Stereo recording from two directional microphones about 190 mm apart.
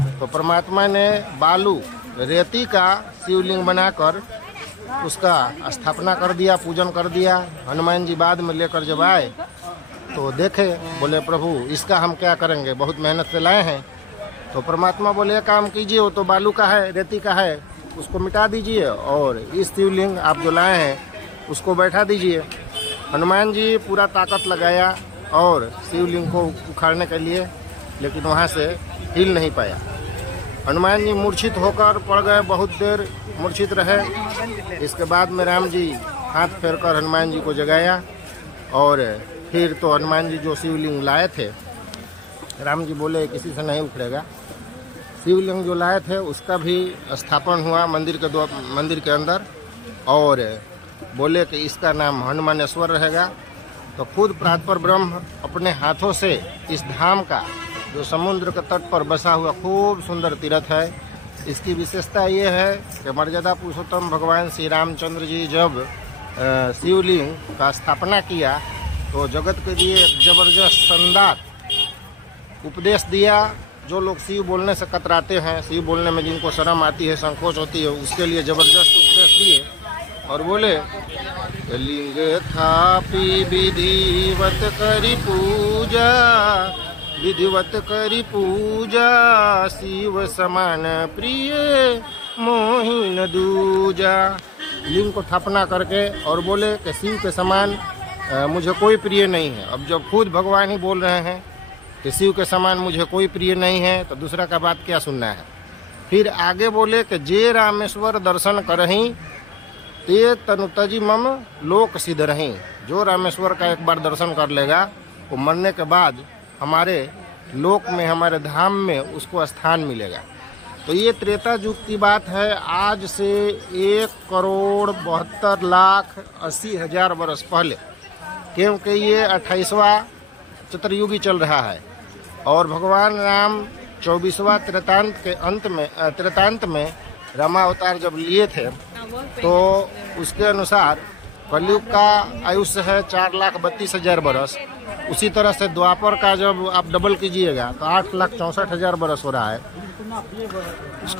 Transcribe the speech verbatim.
तो परमात्मा ने बालू रेती का शिवलिंग बनाकर उसका स्थापना कर दिया, पूजन कर दिया। हनुमान जी बाद में लेकर जब आए तो देखे, बोले प्रभु इसका हम क्या करेंगे, बहुत मेहनत से लाए हैं। तो परमात्मा बोले काम कीजिए, वो तो बालू का है, रेती का है, उसको मिटा दीजिए और इस शिवलिंग आप जो लाए हैं उसको बैठा दीजिए। हनुमान जी पूरा ताकत लगाया और शिवलिंग को उखाड़ने के लिए, लेकिन वहाँ से हिल नहीं पाया। हनुमान जी मूर्छित होकर पड़ गए, बहुत देर मूर्छित रहे। इसके बाद में राम जी हाथ फेरकर हनुमान जी को जगाया और फिर तो हनुमान जी जो शिवलिंग लाए थे, राम जी बोले किसी से नहीं उखड़ेगा। शिवलिंग जो लाए थे उसका भी स्थापन हुआ मंदिर के दो मंदिर के अंदर और बोले कि इसका नाम हनुमानेश्वर रहेगा। तो खुद प्रातपर ब्रह्म अपने हाथों से इस धाम का जो समुद्र के तट पर बसा हुआ खूब सुंदर तीर्थ है, इसकी विशेषता ये है कि मर्यादा पुरुषोत्तम भगवान श्री रामचंद्र जी जब शिवलिंग का स्थापना किया तो जगत के लिए एक जबरदस्त शानदार उपदेश दिया। जो लोग शिव बोलने से कतराते हैं, शिव बोलने में जिनको शर्म आती है, संकोच होती है, उसके लिए जबरदस्त उपदेश दिए और बोले लिंग थापी विधिवत करी पूजा, विधिवत करी पूजा, शिव समान प्रिय मोहिन दूजा। लिंग को स्थापना करके और बोले कि शिव के समान मुझे कोई प्रिय नहीं है। अब जब खुद भगवान ही बोल रहे हैं कि शिव के समान मुझे कोई प्रिय नहीं है, तो दूसरा का बात क्या सुनना है। फिर आगे बोले कि जे रामेश्वर दर्शन करहीं ते तनु तजी मम लोक सिद्ध रहीं। जो रामेश्वर का एक बार दर्शन कर लेगा वो मरने के बाद हमारे लोक में, हमारे धाम में उसको स्थान मिलेगा। तो ये त्रेता युग की बात है। आज से एक करोड़ बहत्तर लाख अस्सी हज़ार वर्ष पहले, क्योंकि ये अट्ठाईसवां चतुर्युगी चल रहा है और भगवान राम चौबीसवां त्रेतांत के अंत में त्रेतांत में रामावतार जब लिए थे तो उसके अनुसार कलयुग का आयुष्य है चार लाख बत्तीस हज़ार बरस। उसी तरह से द्वापर का जब आप डबल कीजिएगा तो आठ लाख चौंसठ हज़ार बरस हो रहा है।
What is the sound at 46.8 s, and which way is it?
A man's voice, 35° left (ahead or behind).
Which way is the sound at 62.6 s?
35° left (ahead or behind).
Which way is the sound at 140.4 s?
35° left (ahead or behind).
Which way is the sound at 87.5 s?
25° left (ahead or behind).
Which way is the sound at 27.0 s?
15° left (ahead or behind).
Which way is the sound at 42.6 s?
10° left (ahead or behind).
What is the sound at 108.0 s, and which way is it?
Speech, 30° left (ahead or behind).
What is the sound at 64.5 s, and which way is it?
Speech, 10° left (ahead or behind).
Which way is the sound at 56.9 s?
30° left (ahead or behind).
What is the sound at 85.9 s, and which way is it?
A man's voice, 35° left (ahead or behind).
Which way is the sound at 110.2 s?
35° left (ahead or behind).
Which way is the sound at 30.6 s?
30° left (ahead or behind).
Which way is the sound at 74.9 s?
35° left (ahead or behind).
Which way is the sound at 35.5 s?
40° left (ahead or behind).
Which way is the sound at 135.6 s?
10° left (ahead or behind).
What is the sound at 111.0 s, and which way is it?
Speech, 20° left (ahead or behind).